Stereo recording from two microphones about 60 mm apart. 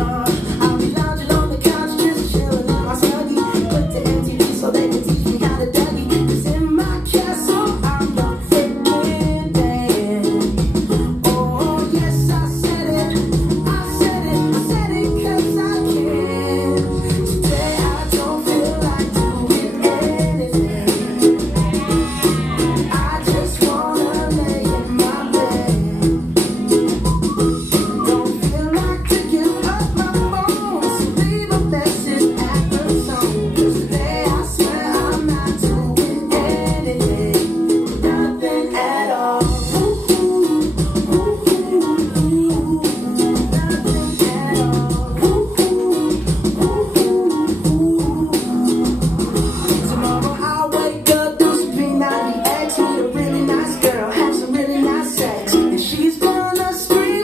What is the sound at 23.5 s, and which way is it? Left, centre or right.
Music, right.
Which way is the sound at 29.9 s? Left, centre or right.
Right.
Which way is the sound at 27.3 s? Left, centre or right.
Right.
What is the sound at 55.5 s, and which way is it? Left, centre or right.
Music, right.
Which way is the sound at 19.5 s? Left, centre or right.
Right.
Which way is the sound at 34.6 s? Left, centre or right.
Right.